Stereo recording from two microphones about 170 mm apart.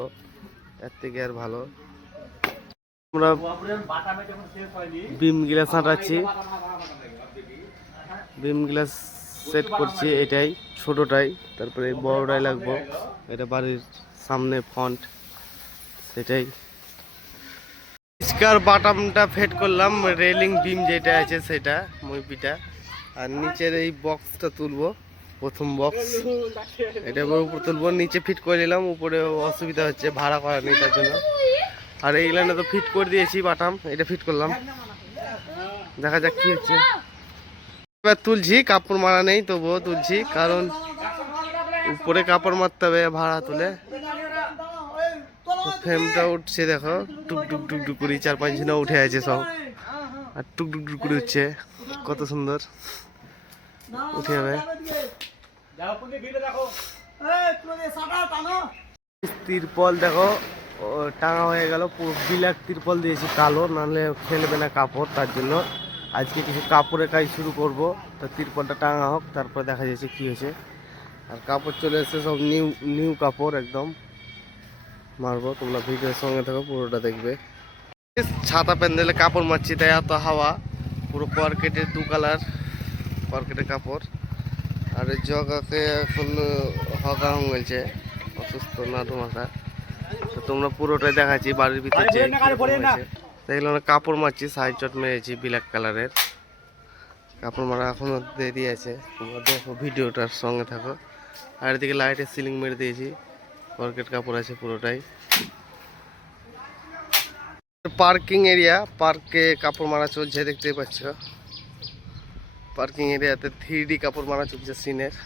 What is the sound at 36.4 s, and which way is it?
Speech, 25° right (ahead or behind).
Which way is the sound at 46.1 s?
5° right (ahead or behind).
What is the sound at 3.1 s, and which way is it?
Speech, 15° left (ahead or behind).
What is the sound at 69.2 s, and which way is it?
Speech, 25° left (ahead or behind).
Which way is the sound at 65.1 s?
5° left (ahead or behind).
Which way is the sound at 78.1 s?
5° right (ahead or behind).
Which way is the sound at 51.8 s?
30° right (ahead or behind).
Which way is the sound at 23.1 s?
10° right (ahead or behind).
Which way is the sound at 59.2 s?
20° left (ahead or behind).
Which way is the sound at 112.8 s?
5° right (ahead or behind).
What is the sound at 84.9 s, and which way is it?
Speech, centre (ahead or behind).